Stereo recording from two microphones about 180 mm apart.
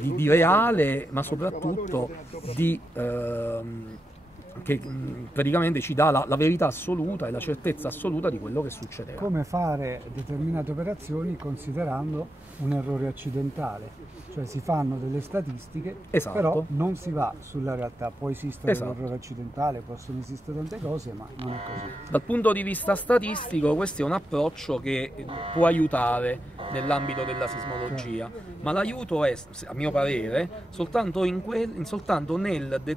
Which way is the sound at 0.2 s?
15° left (ahead or behind).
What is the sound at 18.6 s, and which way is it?
Speech, 10° left (ahead or behind).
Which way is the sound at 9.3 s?
15° right (ahead or behind).